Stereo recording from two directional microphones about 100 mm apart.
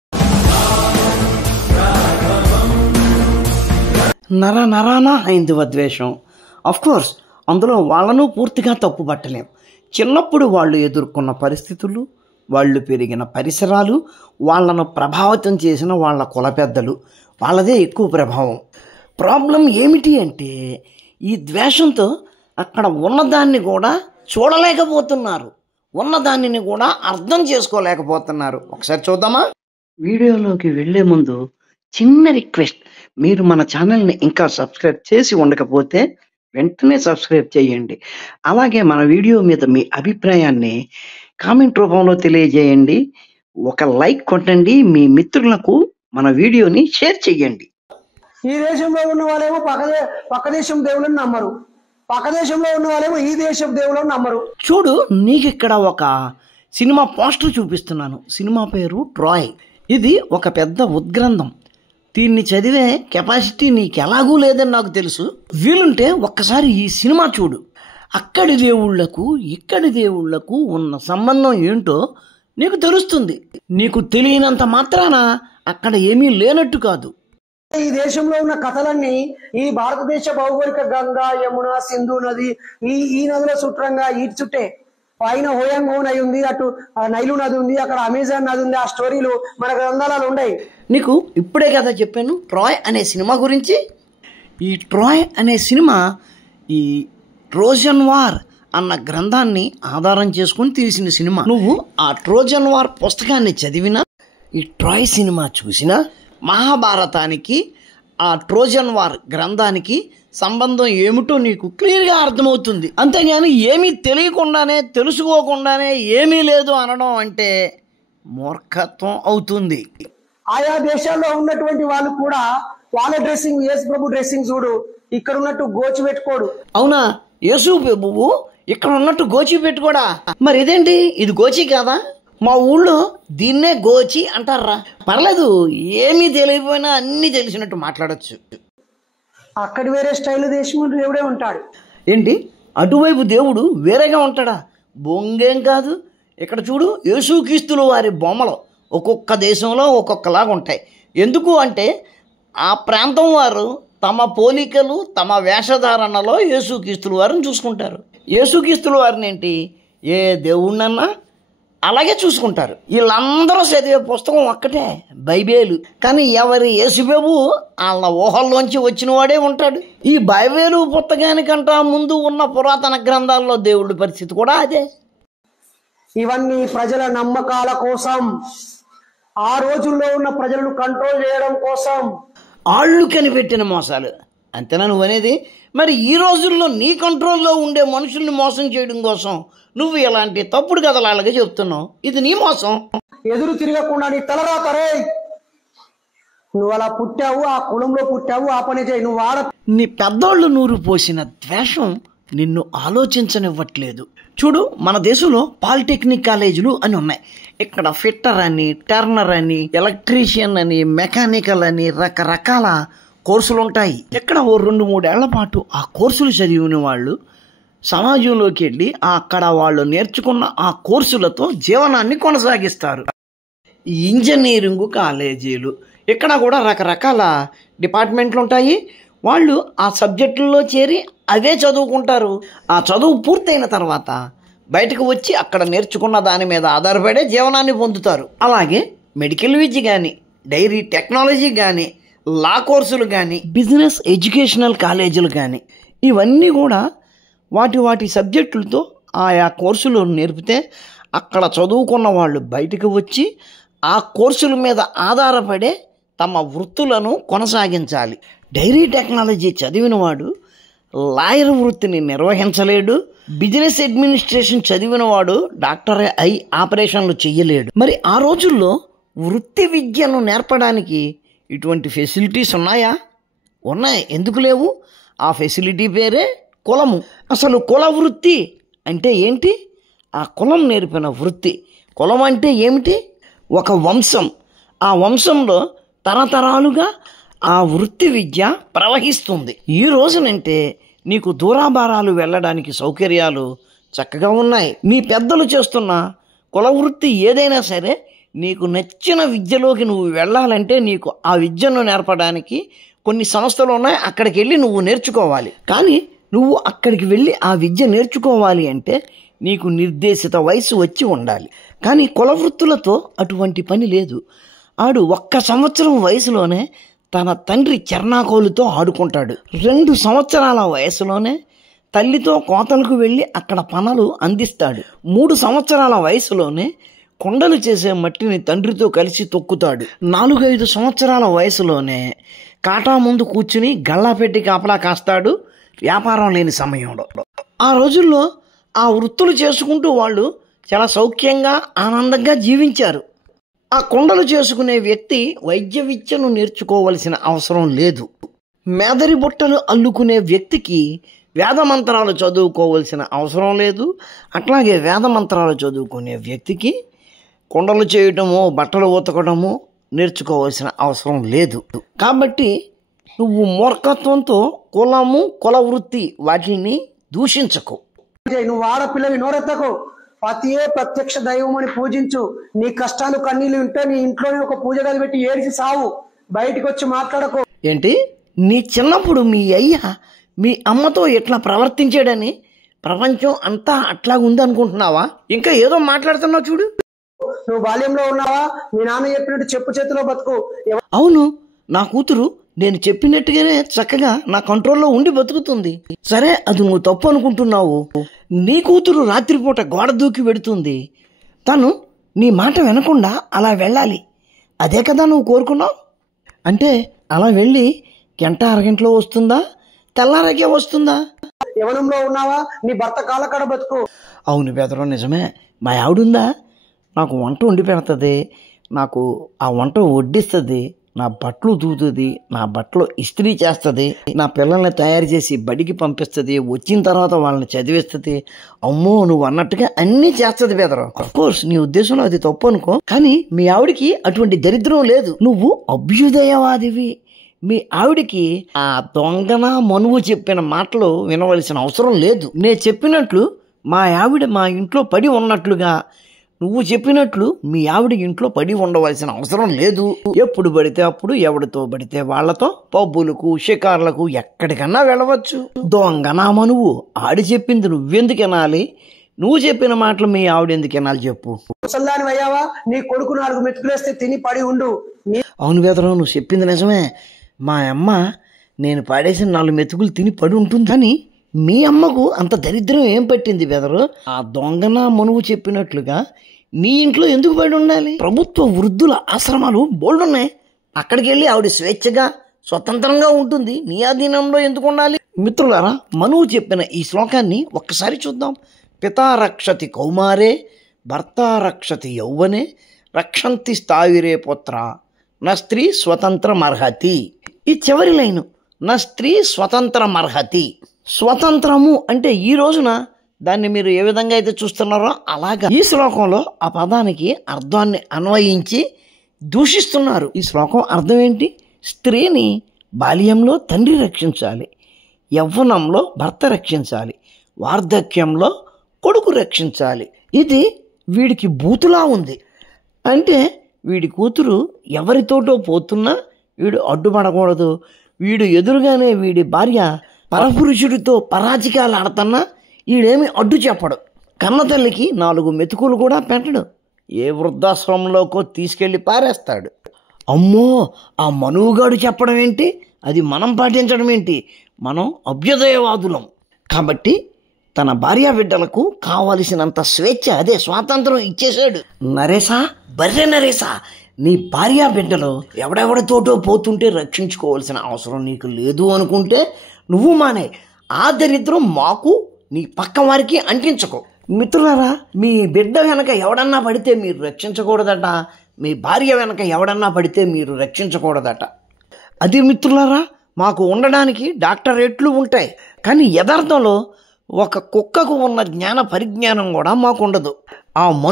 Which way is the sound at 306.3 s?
30° right (ahead or behind).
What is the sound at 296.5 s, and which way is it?
Speech, 15° right (ahead or behind).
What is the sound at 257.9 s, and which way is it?
Speech, 25° right (ahead or behind).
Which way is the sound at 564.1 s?
35° right (ahead or behind).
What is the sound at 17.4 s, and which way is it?
Speech, centre (ahead or behind).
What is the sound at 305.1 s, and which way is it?
Speech, 25° right (ahead or behind).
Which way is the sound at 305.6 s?
50° right (ahead or behind).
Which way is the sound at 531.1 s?
35° right (ahead or behind).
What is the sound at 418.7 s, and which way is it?
Speech, 20° right (ahead or behind).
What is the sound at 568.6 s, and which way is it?
Speech, centre (ahead or behind).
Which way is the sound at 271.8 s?
45° right (ahead or behind).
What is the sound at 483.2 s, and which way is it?
Speech, 35° right (ahead or behind).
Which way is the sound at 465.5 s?
30° right (ahead or behind).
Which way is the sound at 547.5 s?
40° right (ahead or behind).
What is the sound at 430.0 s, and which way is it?
Speech, 30° right (ahead or behind).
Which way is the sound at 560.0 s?
5° right (ahead or behind).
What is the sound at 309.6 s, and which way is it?
Speech, 10° right (ahead or behind).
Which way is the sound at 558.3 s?
45° right (ahead or behind).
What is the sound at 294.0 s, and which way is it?
Speech, 15° right (ahead or behind).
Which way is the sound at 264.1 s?
30° right (ahead or behind).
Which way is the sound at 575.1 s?
30° right (ahead or behind).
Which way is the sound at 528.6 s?
25° right (ahead or behind).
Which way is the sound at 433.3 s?
15° right (ahead or behind).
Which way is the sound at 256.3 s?
20° left (ahead or behind).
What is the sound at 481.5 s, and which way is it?
Speech, 20° right (ahead or behind).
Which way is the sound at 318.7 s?
25° right (ahead or behind).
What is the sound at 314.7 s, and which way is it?
Speech, 20° right (ahead or behind).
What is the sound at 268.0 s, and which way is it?
Speech, 60° right (ahead or behind).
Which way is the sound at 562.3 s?
5° right (ahead or behind).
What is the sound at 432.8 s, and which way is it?
Speech, 30° right (ahead or behind).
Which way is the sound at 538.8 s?
45° right (ahead or behind).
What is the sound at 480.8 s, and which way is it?
Speech, 35° right (ahead or behind).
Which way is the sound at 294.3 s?
35° right (ahead or behind).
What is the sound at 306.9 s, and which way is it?
Speech, 20° right (ahead or behind).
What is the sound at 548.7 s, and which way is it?
Speech, 45° right (ahead or behind).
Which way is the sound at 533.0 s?
20° right (ahead or behind).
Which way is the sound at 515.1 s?
5° right (ahead or behind).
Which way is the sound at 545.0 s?
5° right (ahead or behind).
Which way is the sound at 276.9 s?
30° right (ahead or behind).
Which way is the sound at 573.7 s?
10° right (ahead or behind).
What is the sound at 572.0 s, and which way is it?
Speech, 15° right (ahead or behind).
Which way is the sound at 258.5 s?
40° right (ahead or behind).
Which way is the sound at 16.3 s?
25° right (ahead or behind).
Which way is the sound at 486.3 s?
15° right (ahead or behind).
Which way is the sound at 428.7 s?
5° left (ahead or behind).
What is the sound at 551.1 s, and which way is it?
Speech, 40° right (ahead or behind).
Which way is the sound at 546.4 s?
55° right (ahead or behind).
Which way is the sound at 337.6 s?
45° right (ahead or behind).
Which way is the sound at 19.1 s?
30° right (ahead or behind).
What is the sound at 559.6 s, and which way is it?
Speech, 5° left (ahead or behind).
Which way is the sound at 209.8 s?
35° right (ahead or behind).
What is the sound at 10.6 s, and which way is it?
Speech, 30° right (ahead or behind).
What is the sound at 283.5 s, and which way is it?
Speech, 30° right (ahead or behind).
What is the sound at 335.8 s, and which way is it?
Speech, 25° right (ahead or behind).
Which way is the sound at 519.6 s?
30° right (ahead or behind).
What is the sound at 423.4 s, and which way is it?
Speech, 45° right (ahead or behind).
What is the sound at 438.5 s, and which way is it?
Speech, 35° right (ahead or behind).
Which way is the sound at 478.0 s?
55° right (ahead or behind).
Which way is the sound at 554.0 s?
25° right (ahead or behind).